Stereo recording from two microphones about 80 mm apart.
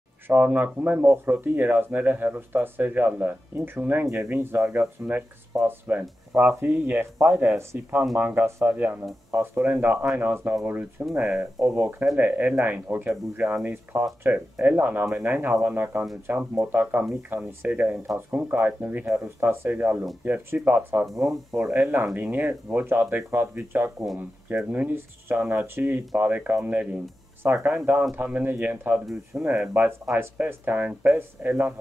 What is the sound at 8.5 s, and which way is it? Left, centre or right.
Speech, right.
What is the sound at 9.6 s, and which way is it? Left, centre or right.
Speech, centre.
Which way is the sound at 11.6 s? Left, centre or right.
Right.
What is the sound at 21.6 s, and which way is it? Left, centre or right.
Speech, centre.